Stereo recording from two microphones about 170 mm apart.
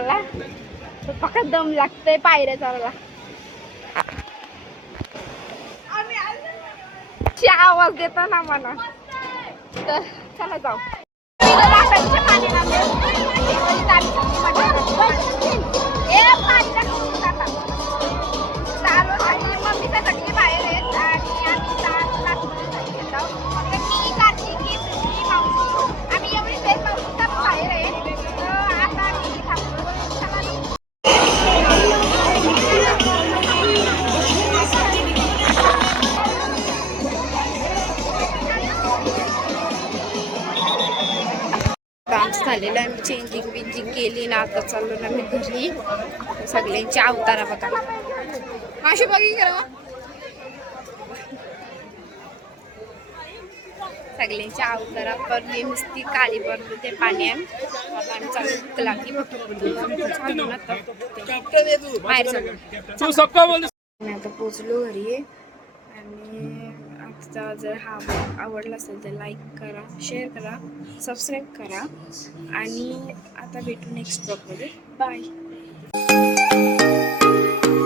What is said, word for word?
फक्त दम लागतंय पायऱ्या चालायला. आवाज देता ना मला तर चला जाऊ. मम्मीच्यासाठी बाहेर आहेत आणि आम्ही मी कार्तिकी मावशी आम्ही एवढी सेफ मावशी बाहेर आहे. आता आम्ही थांबलो. काम झालेलं आम्ही चेंजिंग बिंजिंग केली ना. आता चाललो ना मी घरी. सगळ्यांची अवतारा बघा. माशी बघी करा सगळ्यांच्या अवतारा पर मी नुसती काळी पडलो ते पाण्यात. आता आम्ही चालू लागली चालू ना बाहेर चालू. मी आता पोचलो घरी आणि आजचा जर हा आवडला असेल तर लाईक करा, शेअर करा, सबस्क्राईब करा आणि आता भेटू नेक्स्ट ब्लॉगमध्ये. बाय.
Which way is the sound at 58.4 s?
90° left.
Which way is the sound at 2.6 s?
15° left (ahead or behind).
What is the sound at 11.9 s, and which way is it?
Music, 25° left (ahead or behind).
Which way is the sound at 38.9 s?
30° left (ahead or behind).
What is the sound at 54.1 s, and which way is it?
A woman's voice, centre (ahead or behind).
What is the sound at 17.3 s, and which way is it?
Music, 20° left (ahead or behind).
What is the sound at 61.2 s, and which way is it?
Speech, 60° left (ahead or behind).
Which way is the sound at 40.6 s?
10° left (ahead or behind).